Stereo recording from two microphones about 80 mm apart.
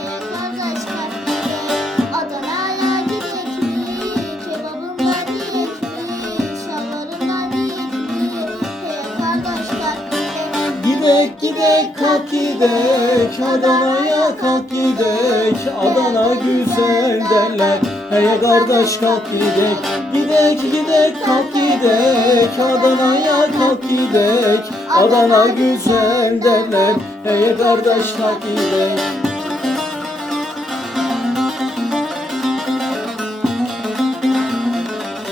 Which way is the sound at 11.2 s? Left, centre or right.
Right.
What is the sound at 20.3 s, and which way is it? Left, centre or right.
Music, right.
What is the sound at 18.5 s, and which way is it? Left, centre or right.
Music, right.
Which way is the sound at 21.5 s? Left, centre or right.
Right.